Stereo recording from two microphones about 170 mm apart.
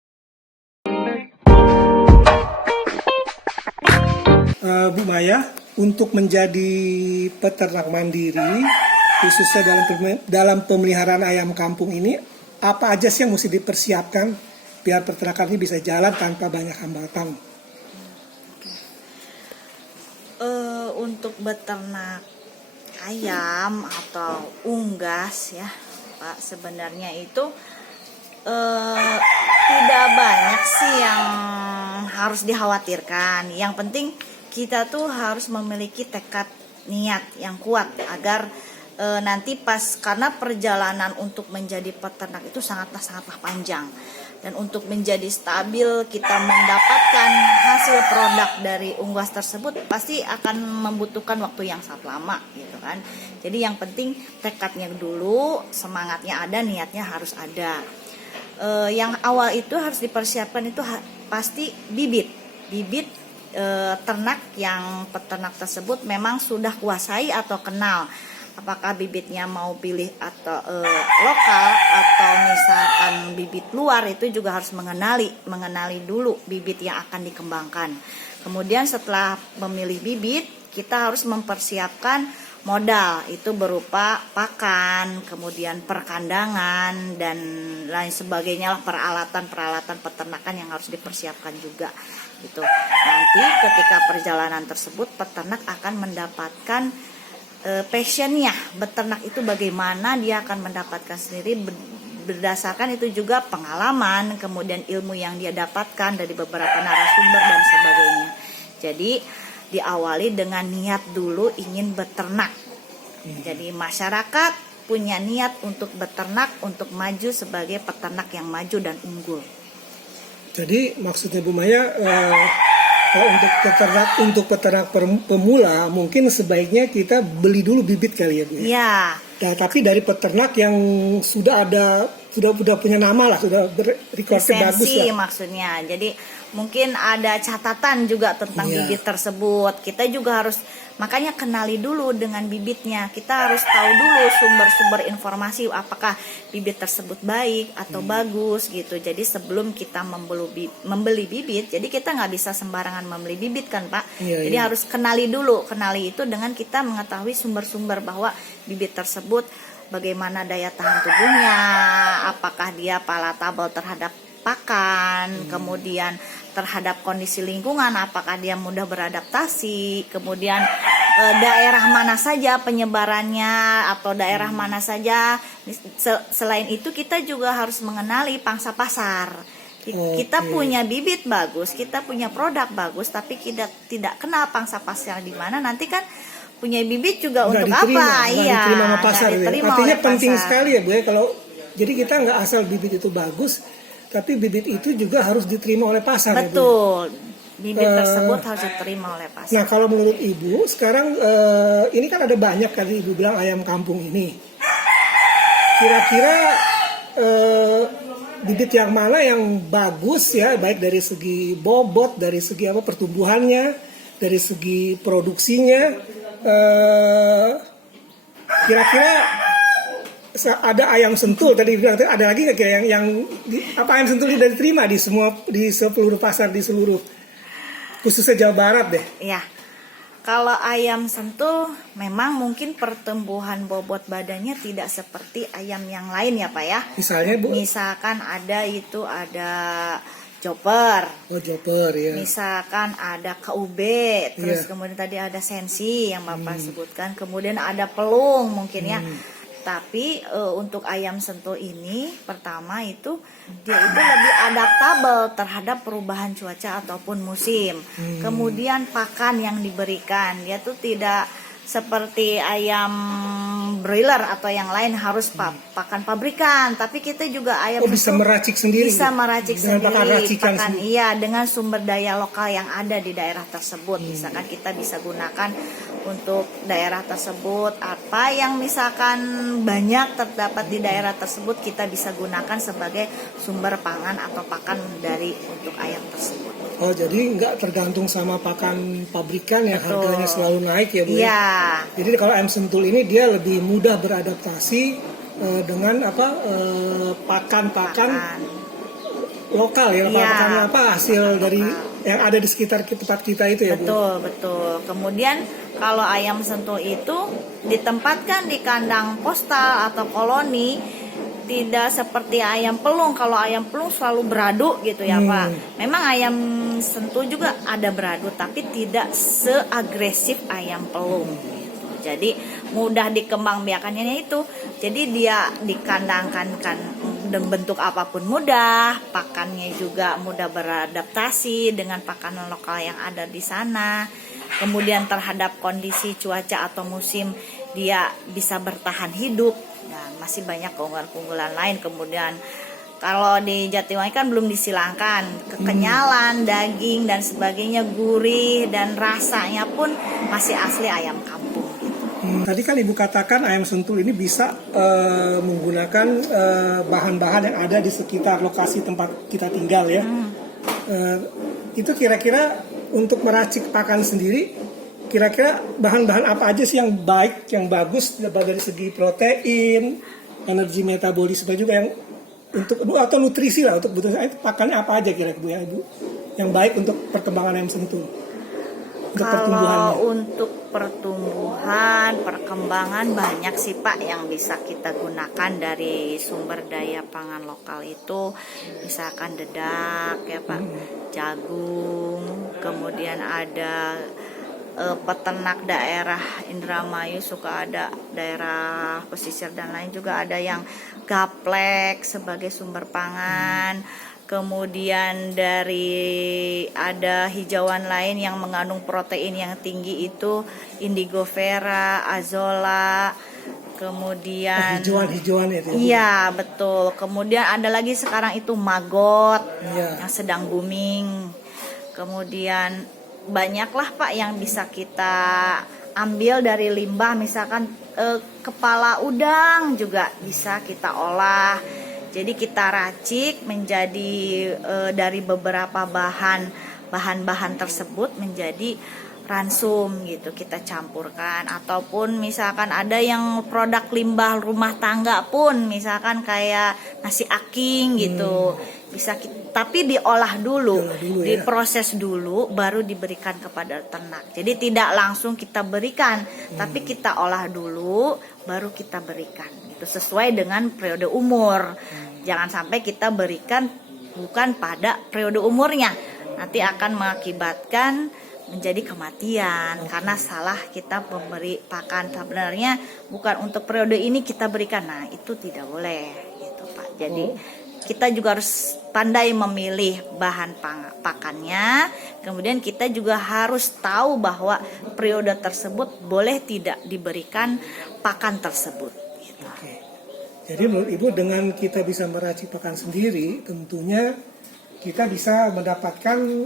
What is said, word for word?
Uh, Bu Maya, untuk menjadi peternak mandiri, khususnya dalam dalam pemeliharaan ayam kampung ini, apa aja sih yang mesti dipersiapkan biar peternakan ini bisa jalan tanpa banyak hambatan? Uh, untuk beternak ayam atau unggas ya Pak, sebenarnya itu uh, tidak banyak sih yang harus dikhawatirkan. Yang penting kita tuh harus memiliki tekad niat yang kuat agar e, nanti pas, karena perjalanan untuk menjadi peternak itu sangatlah sangatlah panjang, dan untuk menjadi stabil kita mendapatkan hasil produk dari unggas tersebut pasti akan membutuhkan waktu yang sangat lama gitu kan. Jadi yang penting tekadnya dulu, semangatnya ada, niatnya harus ada. E, yang awal itu harus dipersiapkan itu ha, pasti bibit bibit E, ternak yang peternak tersebut memang sudah kuasai atau kenal. Apakah bibitnya mau pilih atau e, lokal atau misalkan bibit luar, itu juga harus mengenali mengenali dulu bibit yang akan dikembangkan. Kemudian setelah memilih bibit, kita harus mempersiapkan modal, itu berupa pakan, kemudian perkandangan dan lain sebagainya lah, peralatan-peralatan peternakan yang harus dipersiapkan juga gitu. Nanti ketika perjalanan tersebut peternak akan mendapatkan e, passionnya, beternak itu bagaimana dia akan mendapatkan sendiri berdasarkan itu juga pengalaman, kemudian ilmu yang dia dapatkan dari beberapa narasumber dan sebagainya. Jadi diawali dengan niat dulu ingin beternak. Jadi masyarakat punya niat untuk beternak, untuk maju sebagai peternak yang maju dan unggul. Jadi maksudnya Bu Maya, eh, kalau untuk peternak untuk peternak pemula mungkin sebaiknya kita beli dulu bibit kali ya Bu. Iya. Nah, tapi dari peternak yang sudah ada sudah sudah punya nama lah, sudah berrecord bagus lah. Maksudnya. Jadi mungkin ada catatan juga tentang ya. bibit tersebut. Kita juga harus, makanya kenali dulu dengan bibitnya. Kita harus tahu dulu sumber-sumber informasi apakah bibit tersebut baik atau hmm. bagus gitu. Jadi sebelum kita membeli, membeli bibit, jadi kita nggak bisa sembarangan membeli bibit kan Pak. Ya, jadi ya. harus kenali dulu. Kenali itu dengan kita mengetahui sumber-sumber bahwa bibit tersebut bagaimana daya tahan tubuhnya, apakah dia palatable terhadap pakan, hmm. kemudian terhadap kondisi lingkungan, apakah dia mudah beradaptasi, kemudian e, daerah mana saja penyebarannya atau daerah hmm. mana saja. Selain itu kita juga harus mengenali pangsa pasar. Kita okay. punya bibit bagus, kita punya produk bagus, tapi kita tidak kenal pangsa pasar di mana, nanti kan punya bibit juga nggak untuk diterima, apa? Nggak iya, diterima sama pasar. Diterima ya. Artinya penting pasar. sekali ya Bu ya, kalau jadi kita nggak asal bibit itu bagus, tapi bibit itu juga harus diterima oleh pasar. Betul, ya, Bu? Bibit uh, tersebut harus diterima oleh pasar. Nah kalau menurut Ibu sekarang uh, ini kan ada banyak kali Ibu bilang ayam kampung ini. Kira-kira uh, bibit yang mana yang bagus ya, baik dari segi bobot, dari segi apa pertumbuhannya, dari segi produksinya, uh, kira-kira ada ayam sentul tadi bilang, ada lagi nggak kira yang yang di, apa ayam sentul sudah diterima di semua di seluruh pasar di seluruh khususnya Jawa Barat deh? Iya, kalau ayam sentul memang mungkin pertumbuhan bobot badannya tidak seperti ayam yang lain ya Pak ya. Misalnya Bu? Misalkan ada itu ada Joper. Oh Joper ya. Misalkan ada K U B, terus yeah. kemudian tadi ada Sensi yang Bapak hmm. sebutkan, kemudian ada Pelung mungkin ya. Hmm. Tapi e, untuk ayam sentul ini pertama itu dia itu lebih adaptabel terhadap perubahan cuaca ataupun musim. Hmm. Kemudian pakan yang diberikan dia tuh tidak seperti ayam broiler atau yang lain harus pakan pabrikan, tapi kita juga ayam oh, bisa meracik sendiri. Bisa meracik dengan sendiri, pakan, pakan iya dengan sumber daya lokal yang ada di daerah tersebut. Hmm. Misalkan kita bisa gunakan untuk daerah tersebut, apa yang misalkan banyak terdapat di daerah tersebut kita bisa gunakan sebagai sumber pangan atau pakan dari untuk ayam tersebut. Oh, jadi nggak tergantung sama pakan pabrikan yang Betul. harganya selalu naik ya Bu? Iya. Jadi kalau ayam sentul ini dia lebih mudah beradaptasi uh, dengan apa uh, pakan-pakan pakan. lokal ya, ya pakan apa hasil pakan dari lokal. yang ada di sekitar tempat kita itu ya Bu? Betul, betul. Kemudian kalau ayam sentul itu ditempatkan di kandang postal atau koloni, tidak seperti ayam pelung. Kalau ayam pelung selalu beradu gitu ya hmm. Pak. Memang ayam sentul juga ada beradu, tapi tidak seagresif ayam pelung gitu. Jadi mudah dikembangbiakannya itu. Jadi dia dikandangkan kan dan bentuk apapun mudah, pakannya juga mudah beradaptasi dengan pakan lokal yang ada di sana. Kemudian terhadap kondisi cuaca atau musim dia bisa bertahan hidup. Dan masih banyak keunggulan-keunggulan lain. Kemudian kalau di Jatiwangi kan belum disilangkan, kekenyalan, hmm. daging dan sebagainya, gurih dan rasanya pun masih asli ayam kampung. Hmm. Tadi kan Ibu katakan ayam sentul ini bisa uh, menggunakan uh, bahan-bahan yang ada di sekitar lokasi tempat kita tinggal ya. Hmm. Uh, itu kira-kira untuk meracik pakan sendiri, kira-kira bahan-bahan apa aja sih yang baik, yang bagus dari segi protein, energi metabolisme juga yang untuk atau nutrisi lah untuk butuh itu pakannya apa aja kira-kira Bu ya Ibu yang baik untuk perkembangan ayam sentul? Untuk Kalau untuk pertumbuhan, perkembangan banyak sih Pak yang bisa kita gunakan dari sumber daya pangan lokal itu, misalkan dedak ya Pak, hmm. jagung, kemudian ada eh, peternak daerah Indramayu suka ada daerah pesisir dan lain juga ada yang gaplek sebagai sumber pangan. Hmm. Kemudian dari ada hijauan lain yang mengandung protein yang tinggi itu Indigo Vera, Azolla. Kemudian hijauan-hijauan itu. Iya, betul. Kemudian ada lagi sekarang itu maggot ya. yang sedang booming. Kemudian banyaklah Pak yang bisa kita ambil dari limbah, misalkan eh, kepala udang juga bisa kita olah. Jadi kita racik menjadi e, dari beberapa bahan bahan-bahan tersebut menjadi ransum gitu, kita campurkan. Ataupun misalkan ada yang produk limbah rumah tangga pun, misalkan kayak nasi aking gitu, hmm. bisa kita, tapi diolah dulu, dulu ya. diproses dulu, baru diberikan kepada ternak. Jadi tidak langsung kita berikan, hmm. tapi kita olah dulu, baru kita berikan. Sesuai dengan periode umur. hmm. Jangan sampai kita berikan bukan pada periode umurnya, nanti akan mengakibatkan menjadi kematian. okay. Karena salah kita memberi pakan. Sebenarnya bukan untuk periode ini kita berikan, nah itu tidak boleh gitu Pak. Jadi oh. kita juga harus pandai memilih bahan pakannya. Kemudian kita juga harus tahu bahwa periode tersebut boleh tidak diberikan pakan tersebut. Oke. Jadi menurut Ibu dengan kita bisa meracik pakan sendiri, tentunya kita bisa mendapatkan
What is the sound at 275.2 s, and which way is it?
A woman's voice, 15° right (ahead or behind).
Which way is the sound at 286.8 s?
60° right (ahead or behind).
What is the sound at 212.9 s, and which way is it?
A woman's voice, 60° right (ahead or behind).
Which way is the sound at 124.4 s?
70° right (ahead or behind).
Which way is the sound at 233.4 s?
15° right (ahead or behind).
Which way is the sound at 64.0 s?
5° right (ahead or behind).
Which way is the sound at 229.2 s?
15° right (ahead or behind).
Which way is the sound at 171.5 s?
20° right (ahead or behind).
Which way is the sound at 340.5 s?
15° right (ahead or behind).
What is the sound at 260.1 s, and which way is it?
A woman's voice, 15° right (ahead or behind).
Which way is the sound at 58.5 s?
20° right (ahead or behind).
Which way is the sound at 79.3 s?
5° right (ahead or behind).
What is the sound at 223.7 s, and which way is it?
Speech, 90° right.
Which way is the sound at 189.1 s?
70° right (ahead or behind).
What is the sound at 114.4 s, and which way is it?
A woman's voice, 15° right (ahead or behind).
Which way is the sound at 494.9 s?
60° right (ahead or behind).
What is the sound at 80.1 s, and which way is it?
A woman's voice, 20° right (ahead or behind).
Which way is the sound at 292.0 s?
60° right (ahead or behind).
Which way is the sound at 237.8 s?
20° right (ahead or behind).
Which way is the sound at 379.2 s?
10° right (ahead or behind).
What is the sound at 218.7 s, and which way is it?
Speech, 65° right (ahead or behind).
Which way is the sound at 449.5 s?
Centre (ahead or behind).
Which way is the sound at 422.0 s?
5° right (ahead or behind).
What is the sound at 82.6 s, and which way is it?
A woman's voice, 5° right (ahead or behind).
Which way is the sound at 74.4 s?
Centre (ahead or behind).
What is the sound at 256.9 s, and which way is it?
A woman's voice, 15° right (ahead or behind).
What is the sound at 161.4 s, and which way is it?
Chicken, 20° right (ahead or behind).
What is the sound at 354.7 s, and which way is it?
A woman's voice, 70° right (ahead or behind).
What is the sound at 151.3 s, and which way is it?
A woman's voice, 20° right (ahead or behind).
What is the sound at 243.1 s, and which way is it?
A woman's voice, 15° right (ahead or behind).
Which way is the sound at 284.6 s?
15° right (ahead or behind).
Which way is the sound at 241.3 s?
70° right (ahead or behind).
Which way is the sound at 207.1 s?
60° right (ahead or behind).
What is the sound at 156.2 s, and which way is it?
A woman's voice, 15° right (ahead or behind).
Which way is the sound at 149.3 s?
Centre (ahead or behind).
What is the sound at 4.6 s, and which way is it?
Speech, 80° right.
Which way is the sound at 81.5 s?
20° right (ahead or behind).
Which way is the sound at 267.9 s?
65° right (ahead or behind).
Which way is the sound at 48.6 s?
20° right (ahead or behind).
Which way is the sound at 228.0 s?
80° right.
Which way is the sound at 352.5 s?
75° right (ahead or behind).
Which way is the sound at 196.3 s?
15° right (ahead or behind).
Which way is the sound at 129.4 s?
50° right (ahead or behind).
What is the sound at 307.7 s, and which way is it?
A woman's voice, 10° right (ahead or behind).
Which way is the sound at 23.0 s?
Centre (ahead or behind).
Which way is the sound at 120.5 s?
70° right (ahead or behind).